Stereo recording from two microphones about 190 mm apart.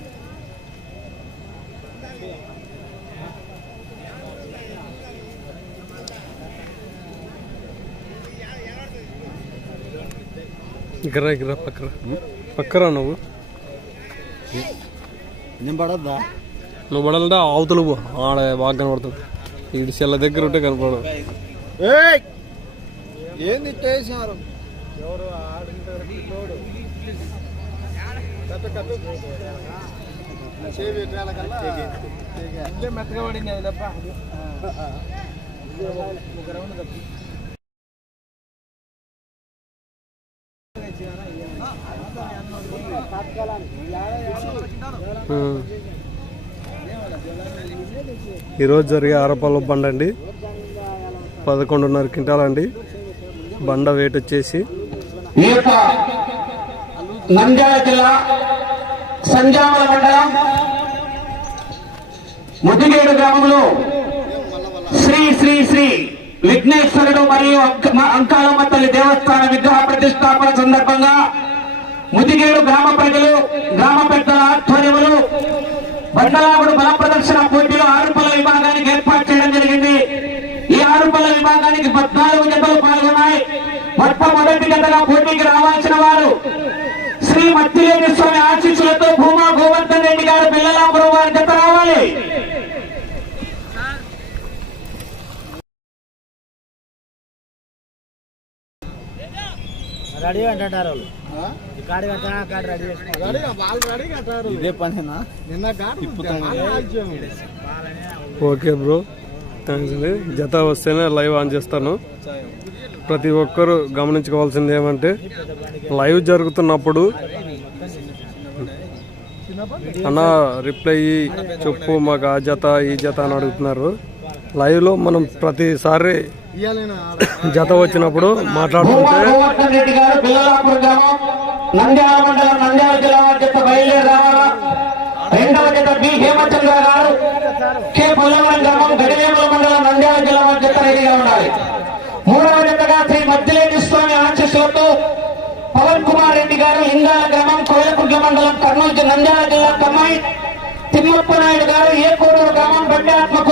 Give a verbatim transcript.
గిరా గిరా పక్కన పక్కరా నువ్వు నేను పడద్దా నువ్వు పడాలంటే అవతలు పో ఆడ బాగా కనపడుతుంది ఇటు చెల్ల దగ్గర ఉంటే కనపడదు ఏంది చేసినారు ఎవరు మెత్తగా పడింది అది తప్ప ఒక రౌండ్ తప్పి ఈరోజు జరిగే ఆరపాల బండ అండి పదకొండున్నర క్వింటాలండి బండ వెయిట్ వచ్చేసి నంద్యాల జిల్లా సంజామల మండలం ముద్దిగేడు గ్రామంలో శ్రీ శ్రీ శ్రీ విఘ్నేశ్వరుడు మరియు అంకాలమ్మ తల్లి దేవస్థాన విగ్రహ ప్రతిష్టాపన సందర్భంగా ముదిగేడు గ్రామ ప్రజలు గ్రామ పెద్దల ఆధ్వర్యములు బండలాగుడు బల ప్రదర్శన పోటీలో ఆరుపల్ల విభాగానికి ఏర్పాటు చేయడం జరిగింది. ఈ ఆరుపల్ల విభాగానికి పద్నాలుగు జతలు పాల్గొన్నాయి. మొట్టమొదటి జతగా పోటీకి రావాల్సిన వారు శ్రీ మత్తిలేని స్వామి ఆశీస్సులతో భూమా గోవర్ధన్ రెడ్డి గారు పిల్లలాపురం వారి జత రావాలి. రెడీ అంటారు ఇదే పనేనా ఓకే బ్రో థ్యాంక్స్ అండి. జత వస్తేనే లైవ్ ఆన్ చేస్తాను. ప్రతి ఒక్కరూ గమనించుకోవాల్సింది ఏమంటే లైవ్ జరుగుతున్నప్పుడు అన్న రిప్లై చెప్పు మాకు ఆ జత ఈ జత అని అడుగుతున్నారు. లైవ్లో మనం ప్రతిసారి జత వచ్చినప్పుడు మాట్లాడుతుంటే రెండవ జత బి హేమచంద్ర గారు కే పొల్లవరం గ్రామం గడివేముల మండలం నంద్యాల జిల్లా వారి జత రెడీగా ఉండాలి. మూడవ జతగా శ్రీ మద్దిలేని స్వామి ఆశీస్సులతో పవన్ కుమార్ రెడ్డి గారు లింగాల గ్రామం కోయలకుంట్ల మండలం కర్నూలు నంద్యాల జిల్లా కమ్మాయి తిమ్మప్ప నాయుడు గారు ఏ కోడూరు గ్రామం బండి ఆత్మ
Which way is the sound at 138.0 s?
25° right (ahead or behind).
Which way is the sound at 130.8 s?
25° right (ahead or behind).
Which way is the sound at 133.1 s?
25° right (ahead or behind).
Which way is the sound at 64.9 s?
55° left (ahead or behind).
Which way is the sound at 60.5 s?
30° left (ahead or behind).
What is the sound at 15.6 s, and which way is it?
A man's voice, 40° right (ahead or behind).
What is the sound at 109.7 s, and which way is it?
Speech, 15° left (ahead or behind).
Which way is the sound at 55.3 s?
25° right (ahead or behind).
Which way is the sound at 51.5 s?
15° left (ahead or behind).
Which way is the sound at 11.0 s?
5° left (ahead or behind).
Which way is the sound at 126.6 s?
60° left (ahead or behind).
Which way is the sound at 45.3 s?
15° left (ahead or behind).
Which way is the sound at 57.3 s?
25° right (ahead or behind).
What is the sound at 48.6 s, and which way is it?
A man's voice, 15° left (ahead or behind).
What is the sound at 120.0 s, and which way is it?
Speech, 10° left (ahead or behind).